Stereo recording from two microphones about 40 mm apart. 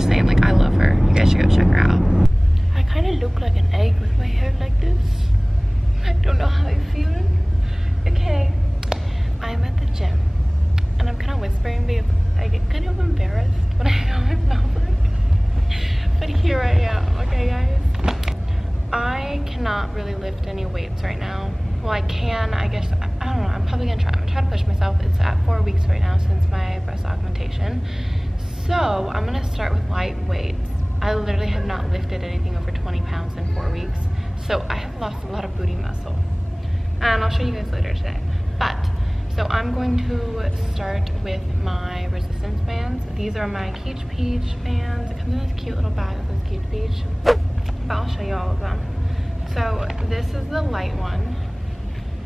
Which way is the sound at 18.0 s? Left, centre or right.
Right.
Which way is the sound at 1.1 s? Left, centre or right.
Centre.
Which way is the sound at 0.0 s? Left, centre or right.
Centre.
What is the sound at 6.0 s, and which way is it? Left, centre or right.
Vehicle, centre.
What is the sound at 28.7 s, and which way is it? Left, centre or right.
A woman's voice, centre.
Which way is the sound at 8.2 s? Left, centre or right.
Centre.